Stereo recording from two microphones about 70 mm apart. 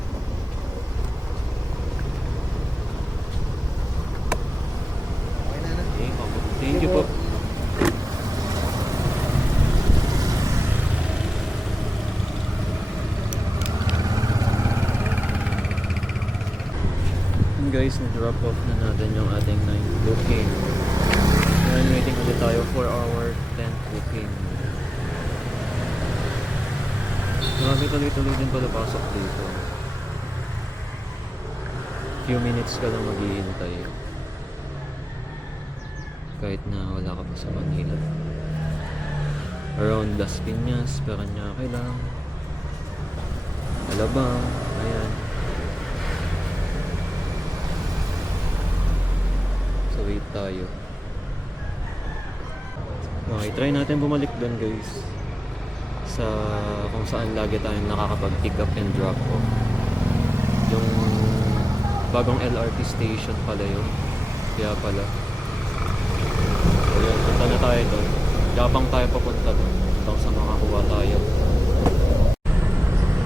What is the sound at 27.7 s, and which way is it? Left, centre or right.
Speech, right.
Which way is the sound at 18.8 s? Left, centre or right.
Centre.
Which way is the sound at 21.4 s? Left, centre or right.
Right.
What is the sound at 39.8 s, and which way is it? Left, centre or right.
Speech, centre.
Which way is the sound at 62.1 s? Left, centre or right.
Centre.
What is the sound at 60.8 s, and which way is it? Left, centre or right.
Speech, right.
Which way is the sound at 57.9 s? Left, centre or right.
Centre.